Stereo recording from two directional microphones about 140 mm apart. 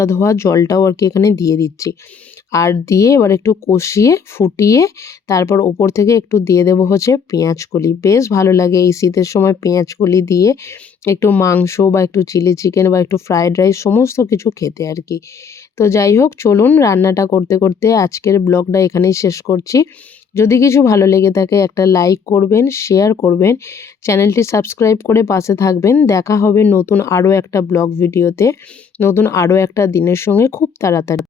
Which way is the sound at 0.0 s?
20° left (ahead or behind).